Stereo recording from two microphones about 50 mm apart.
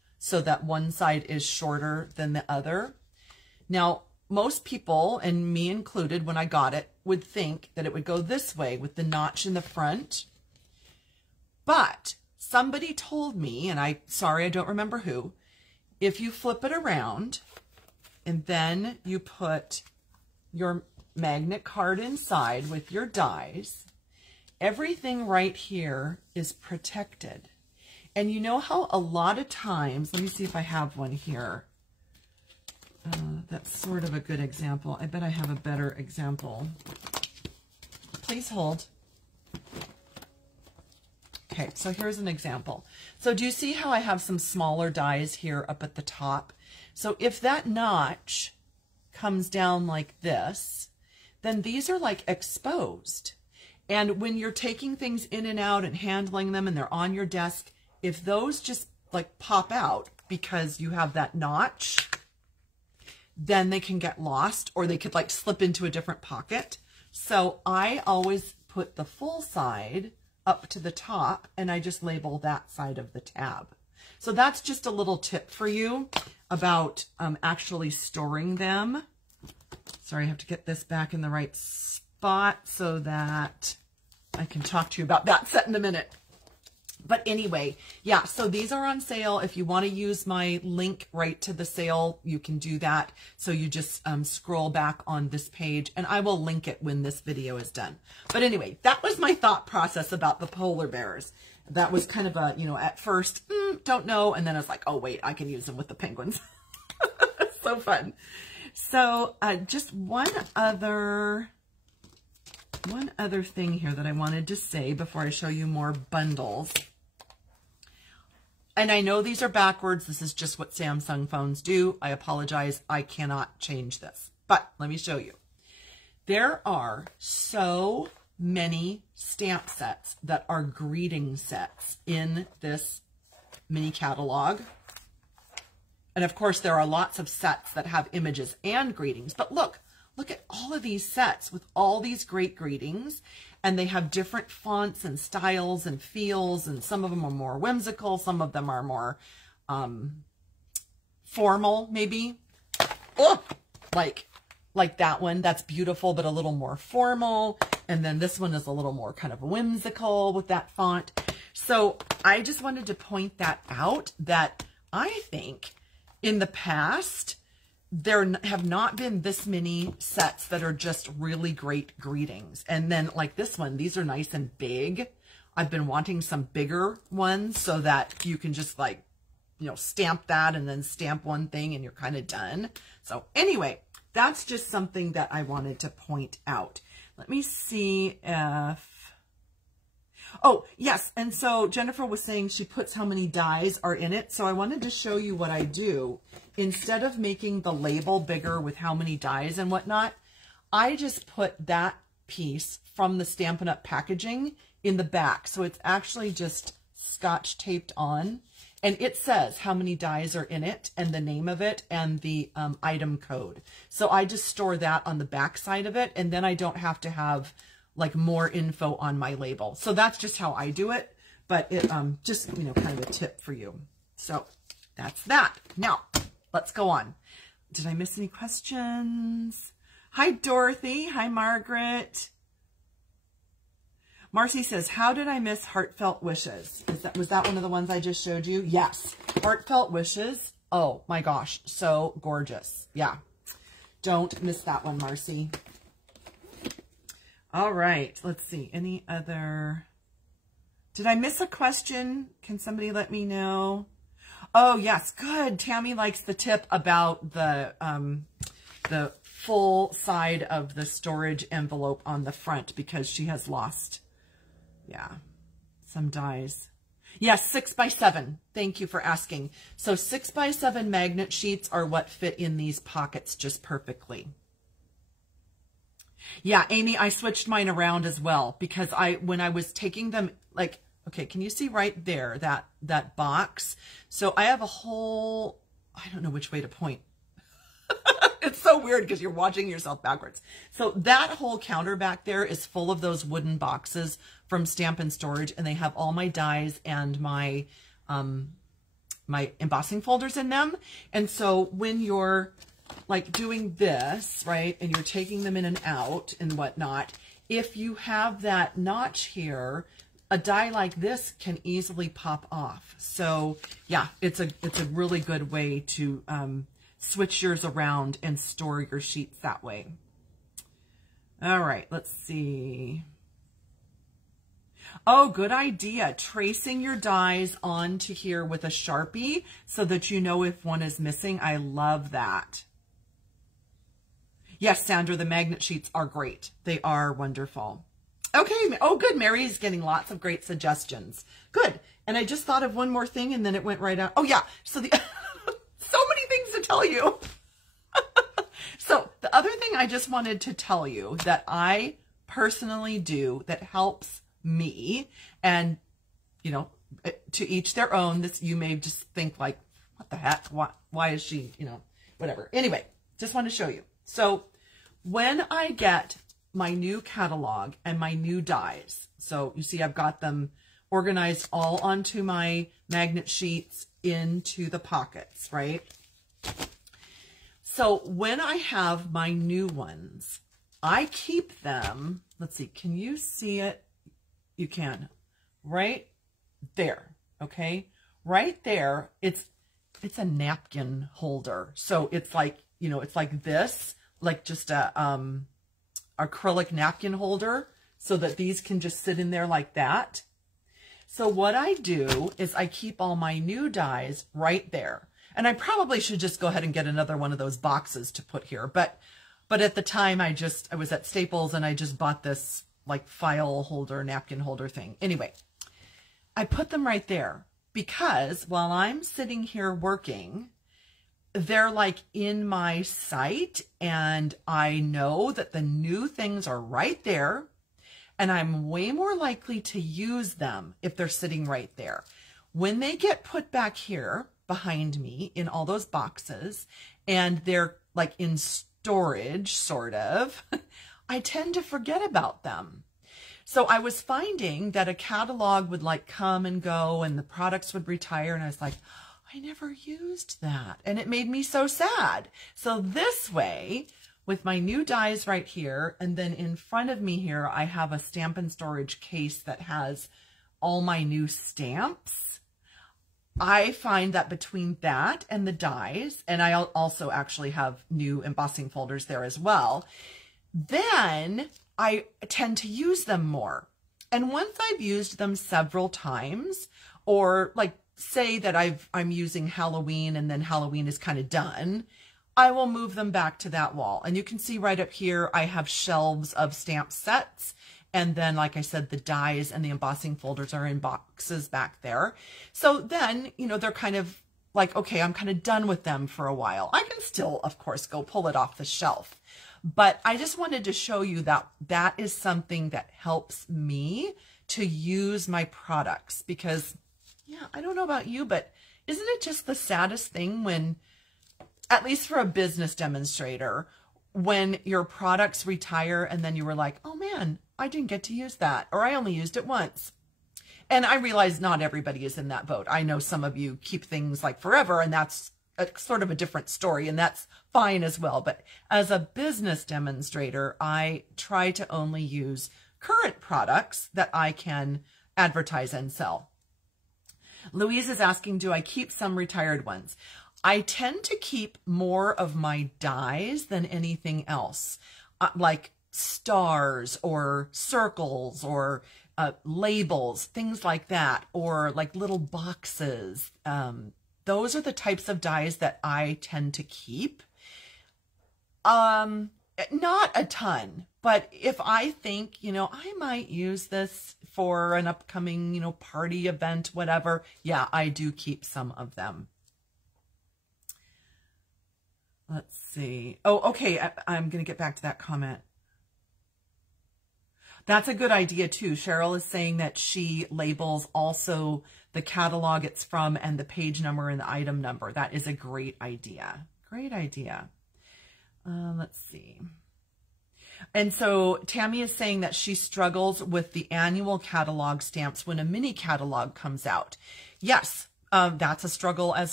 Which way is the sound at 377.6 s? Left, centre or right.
Right.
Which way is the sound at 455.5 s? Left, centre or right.
Centre.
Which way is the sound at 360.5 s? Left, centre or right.
Centre.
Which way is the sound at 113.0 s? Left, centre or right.
Right.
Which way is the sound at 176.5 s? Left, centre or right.
Centre.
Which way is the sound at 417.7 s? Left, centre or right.
Centre.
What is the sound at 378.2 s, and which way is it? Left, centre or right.
Speech, centre.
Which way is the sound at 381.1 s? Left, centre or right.
Right.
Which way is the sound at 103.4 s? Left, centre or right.
Right.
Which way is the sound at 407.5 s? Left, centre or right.
Centre.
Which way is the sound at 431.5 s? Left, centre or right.
Centre.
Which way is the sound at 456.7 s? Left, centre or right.
Right.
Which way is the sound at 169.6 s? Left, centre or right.
Centre.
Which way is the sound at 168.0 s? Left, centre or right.
Centre.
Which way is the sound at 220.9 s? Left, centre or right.
Right.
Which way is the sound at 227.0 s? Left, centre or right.
Right.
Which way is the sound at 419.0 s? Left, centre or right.
Right.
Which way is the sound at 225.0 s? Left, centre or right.
Right.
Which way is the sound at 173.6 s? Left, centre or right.
Right.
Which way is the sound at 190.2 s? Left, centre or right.
Right.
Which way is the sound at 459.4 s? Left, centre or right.
Centre.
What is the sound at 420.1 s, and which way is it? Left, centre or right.
Speech, centre.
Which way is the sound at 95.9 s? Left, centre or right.
Centre.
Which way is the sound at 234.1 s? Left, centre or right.
Right.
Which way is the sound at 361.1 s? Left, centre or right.
Centre.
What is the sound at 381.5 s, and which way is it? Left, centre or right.
Speech, right.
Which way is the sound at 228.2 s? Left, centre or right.
Right.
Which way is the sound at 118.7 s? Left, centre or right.
Right.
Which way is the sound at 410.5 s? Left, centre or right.
Centre.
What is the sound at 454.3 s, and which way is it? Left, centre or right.
Speech, right.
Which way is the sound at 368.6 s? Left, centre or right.
Right.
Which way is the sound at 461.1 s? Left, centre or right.
Right.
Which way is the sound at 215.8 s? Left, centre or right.
Centre.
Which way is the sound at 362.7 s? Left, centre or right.
Right.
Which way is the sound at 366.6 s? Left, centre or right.
Right.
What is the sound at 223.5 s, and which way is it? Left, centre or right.
Speech, right.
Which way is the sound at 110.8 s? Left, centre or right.
Right.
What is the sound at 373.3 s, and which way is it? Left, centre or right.
Speech, centre.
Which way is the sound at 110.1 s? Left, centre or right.
Right.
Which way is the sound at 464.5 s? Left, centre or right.
Right.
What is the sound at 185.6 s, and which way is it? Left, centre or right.
A woman's voice, right.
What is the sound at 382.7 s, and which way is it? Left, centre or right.
Speech, centre.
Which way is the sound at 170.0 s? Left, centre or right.
Centre.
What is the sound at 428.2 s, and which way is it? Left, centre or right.
Speech, centre.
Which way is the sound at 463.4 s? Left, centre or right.
Centre.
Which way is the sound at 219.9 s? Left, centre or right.
Right.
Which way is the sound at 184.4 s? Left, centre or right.
Right.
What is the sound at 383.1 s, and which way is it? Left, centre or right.
Speech, right.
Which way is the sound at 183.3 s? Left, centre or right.
Centre.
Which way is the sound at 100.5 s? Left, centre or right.
Right.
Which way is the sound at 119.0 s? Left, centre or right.
Centre.